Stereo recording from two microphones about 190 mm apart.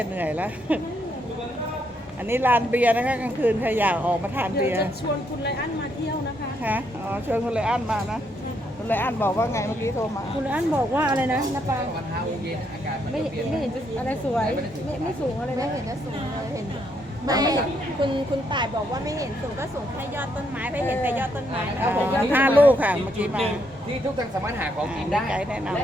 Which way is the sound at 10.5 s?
5° right (ahead or behind).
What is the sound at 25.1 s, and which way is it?
Speech, 5° right (ahead or behind).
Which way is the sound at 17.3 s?
20° right (ahead or behind).